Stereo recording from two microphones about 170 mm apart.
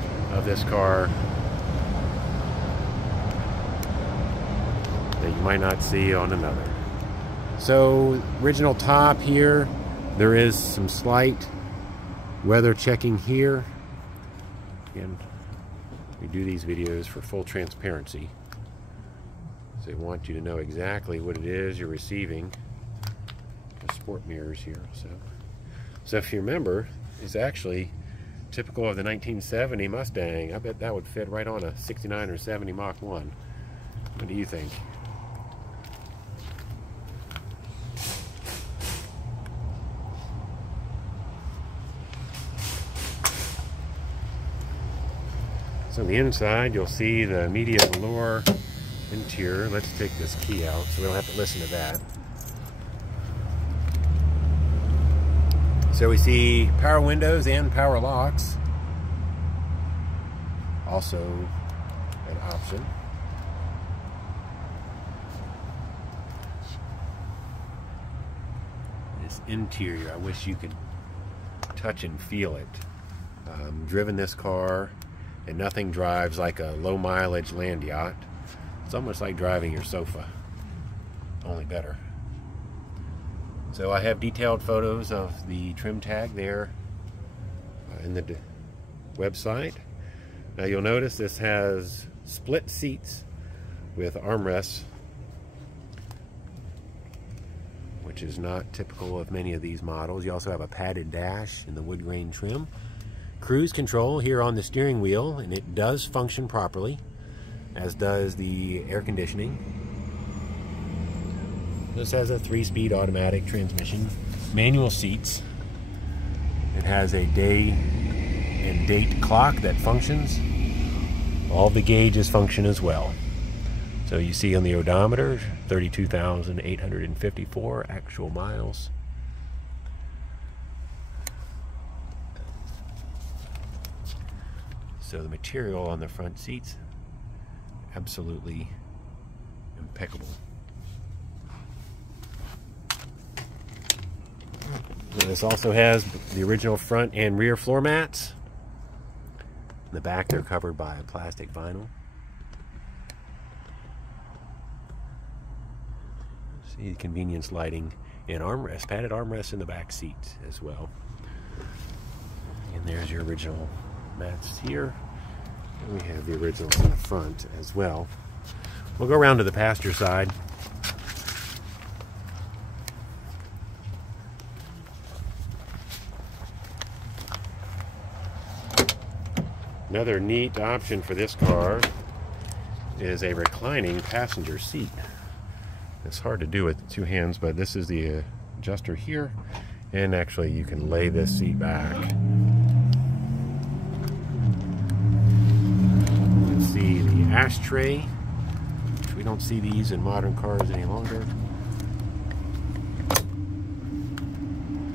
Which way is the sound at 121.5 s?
35° left (ahead or behind).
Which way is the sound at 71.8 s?
5° left (ahead or behind).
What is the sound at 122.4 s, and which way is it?
Speech, 5° left (ahead or behind).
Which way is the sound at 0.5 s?
5° left (ahead or behind).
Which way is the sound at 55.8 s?
5° left (ahead or behind).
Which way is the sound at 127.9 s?
10° left (ahead or behind).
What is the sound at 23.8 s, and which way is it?
Speech, 5° left (ahead or behind).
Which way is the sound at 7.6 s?
25° right (ahead or behind).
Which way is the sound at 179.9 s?
10° right (ahead or behind).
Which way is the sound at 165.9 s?
10° right (ahead or behind).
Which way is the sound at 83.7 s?
5° right (ahead or behind).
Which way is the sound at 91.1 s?
10° right (ahead or behind).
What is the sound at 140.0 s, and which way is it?
Speech, centre (ahead or behind).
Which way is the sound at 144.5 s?
45° left (ahead or behind).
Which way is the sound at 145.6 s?
10° right (ahead or behind).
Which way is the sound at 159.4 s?
Centre (ahead or behind).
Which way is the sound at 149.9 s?
15° right (ahead or behind).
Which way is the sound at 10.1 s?
15° right (ahead or behind).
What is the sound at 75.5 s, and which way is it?
Speech, centre (ahead or behind).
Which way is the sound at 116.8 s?
20° left (ahead or behind).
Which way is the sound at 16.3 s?
5° right (ahead or behind).